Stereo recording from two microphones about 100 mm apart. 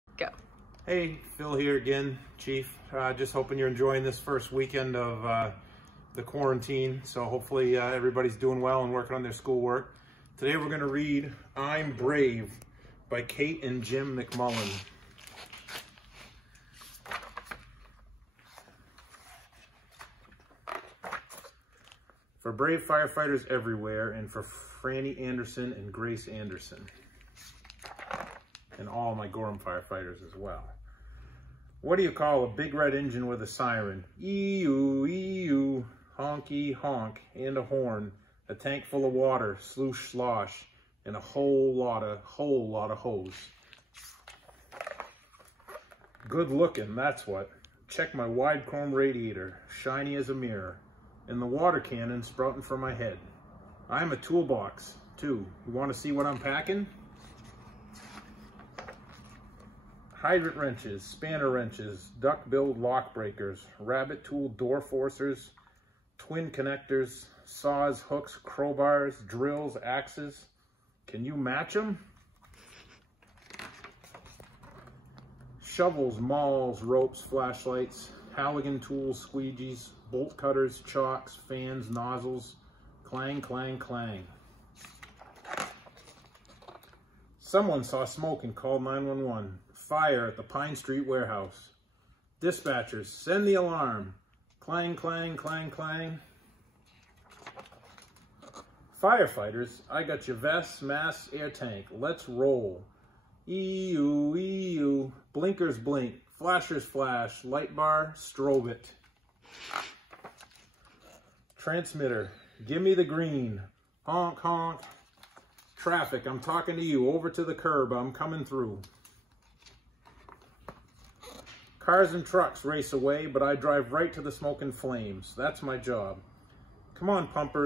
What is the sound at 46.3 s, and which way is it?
Speech, 30° right (ahead or behind).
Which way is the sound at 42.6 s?
30° right (ahead or behind).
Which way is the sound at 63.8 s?
25° right (ahead or behind).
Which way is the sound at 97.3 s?
Centre (ahead or behind).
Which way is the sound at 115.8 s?
30° right (ahead or behind).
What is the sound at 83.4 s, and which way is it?
Speech, 30° right (ahead or behind).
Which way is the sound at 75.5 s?
30° right (ahead or behind).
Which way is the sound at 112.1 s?
5° right (ahead or behind).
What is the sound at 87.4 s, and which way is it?
Speech, 30° right (ahead or behind).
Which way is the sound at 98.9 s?
30° right (ahead or behind).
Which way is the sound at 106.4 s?
30° right (ahead or behind).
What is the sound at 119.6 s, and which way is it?
Printer, centre (ahead or behind).